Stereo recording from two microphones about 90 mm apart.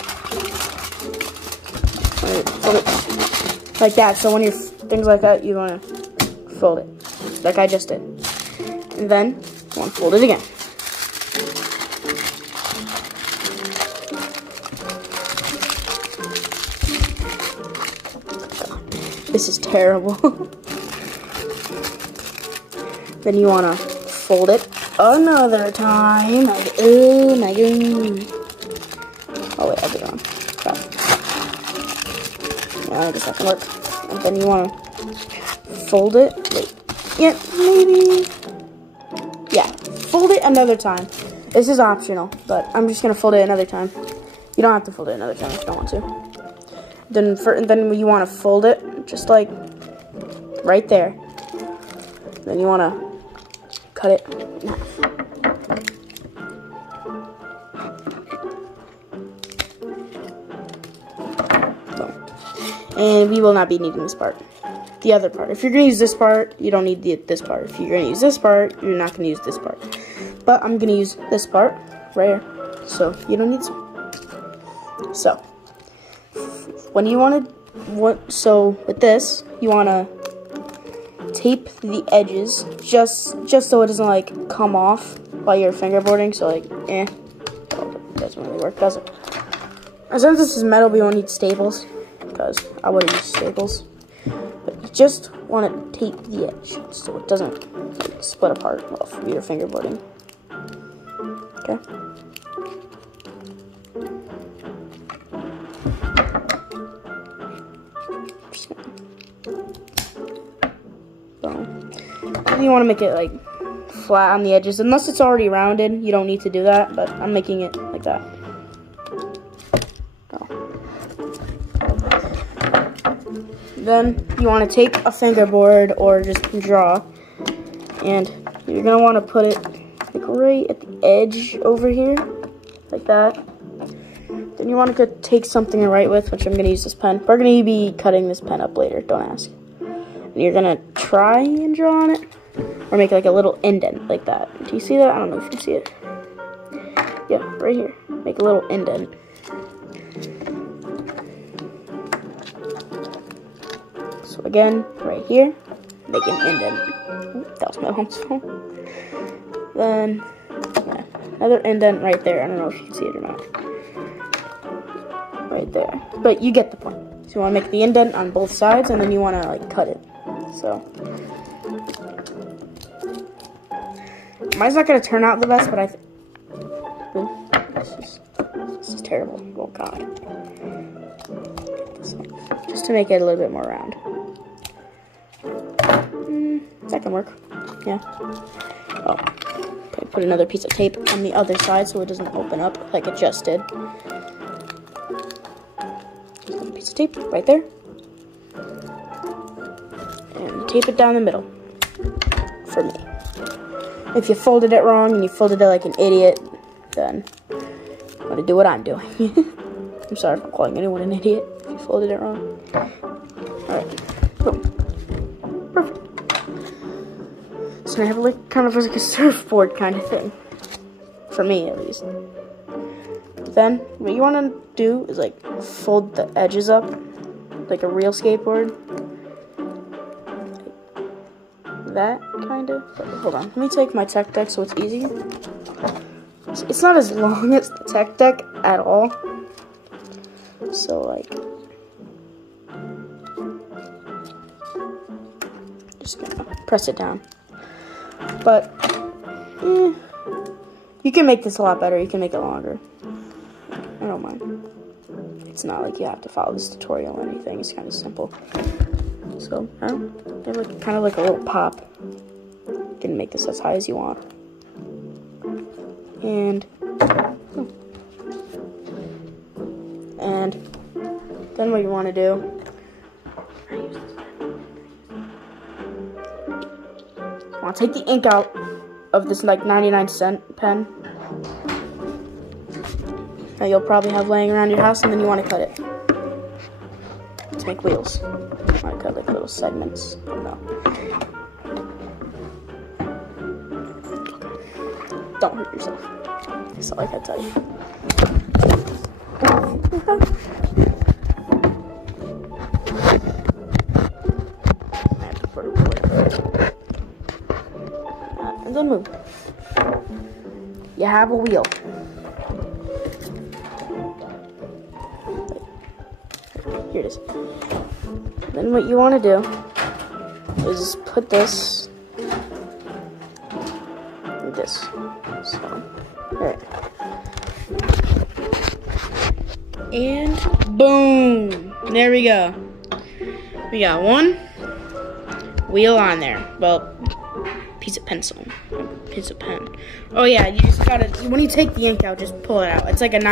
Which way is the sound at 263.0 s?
30° right (ahead or behind).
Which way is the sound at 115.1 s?
25° right (ahead or behind).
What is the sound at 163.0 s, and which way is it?
Music, 25° right (ahead or behind).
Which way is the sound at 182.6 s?
20° right (ahead or behind).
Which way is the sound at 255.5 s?
25° right (ahead or behind).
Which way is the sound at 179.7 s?
15° right (ahead or behind).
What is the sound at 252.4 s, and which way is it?
Speech, 25° right (ahead or behind).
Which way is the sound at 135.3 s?
10° right (ahead or behind).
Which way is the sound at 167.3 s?
25° right (ahead or behind).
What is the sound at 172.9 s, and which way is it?
Music, 15° right (ahead or behind).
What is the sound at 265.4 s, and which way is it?
Music, 10° right (ahead or behind).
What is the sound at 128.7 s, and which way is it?
Speech, 35° right (ahead or behind).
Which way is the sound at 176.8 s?
Centre (ahead or behind).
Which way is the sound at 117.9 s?
25° right (ahead or behind).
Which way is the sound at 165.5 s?
55° left (ahead or behind).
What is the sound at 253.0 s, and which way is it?
Music, centre (ahead or behind).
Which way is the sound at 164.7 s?
Centre (ahead or behind).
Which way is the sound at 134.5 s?
40° right (ahead or behind).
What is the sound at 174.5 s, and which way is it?
A woman's voice, 25° right (ahead or behind).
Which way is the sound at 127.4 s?
Centre (ahead or behind).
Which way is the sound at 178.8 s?
20° right (ahead or behind).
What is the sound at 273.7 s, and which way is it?
Music, centre (ahead or behind).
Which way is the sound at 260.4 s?
20° right (ahead or behind).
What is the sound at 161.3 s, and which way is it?
A woman's voice, 25° right (ahead or behind).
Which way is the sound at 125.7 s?
40° right (ahead or behind).